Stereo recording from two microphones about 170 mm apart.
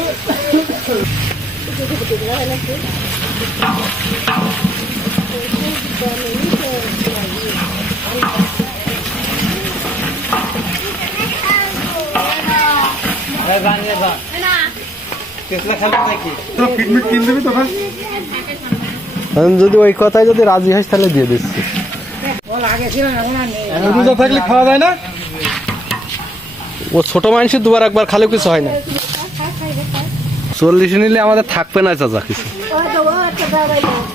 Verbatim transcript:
যদি ওই কথায় যদি রাজি হয় তাহলে দিয়ে দিচ্ছি। খাওয়া যায় না, ও ছোট মানুষের দুবার একবার খালেও কিছু হয় না। চল্লিশে নিলে আমাদের থাকবে না চাচা কিছু।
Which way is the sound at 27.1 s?
5° left (ahead or behind).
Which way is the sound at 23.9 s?
Centre (ahead or behind).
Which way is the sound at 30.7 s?
Centre (ahead or behind).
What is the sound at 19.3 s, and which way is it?
Speech, centre (ahead or behind).